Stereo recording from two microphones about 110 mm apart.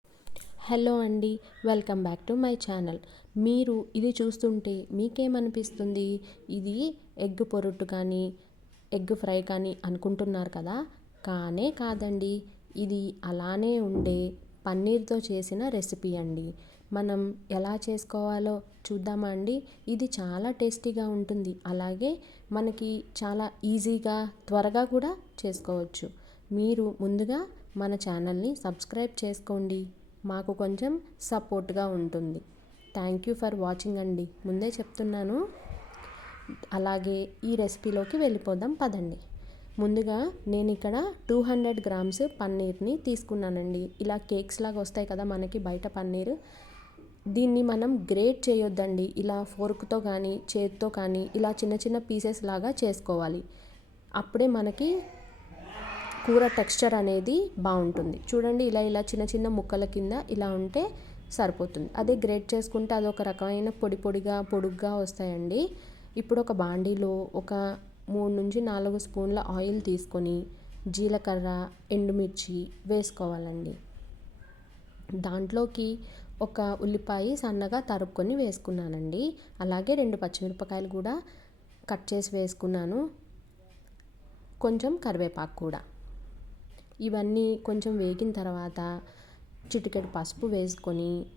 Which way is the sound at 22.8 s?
35° left (ahead or behind).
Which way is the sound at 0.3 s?
50° left (ahead or behind).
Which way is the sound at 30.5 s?
30° left (ahead or behind).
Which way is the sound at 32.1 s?
30° left (ahead or behind).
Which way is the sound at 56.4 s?
30° left (ahead or behind).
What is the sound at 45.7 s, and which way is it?
A woman's voice, 35° left (ahead or behind).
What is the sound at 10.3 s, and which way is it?
A woman's voice, 40° left (ahead or behind).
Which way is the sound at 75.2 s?
40° left (ahead or behind).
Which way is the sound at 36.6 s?
40° left (ahead or behind).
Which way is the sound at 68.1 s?
20° left (ahead or behind).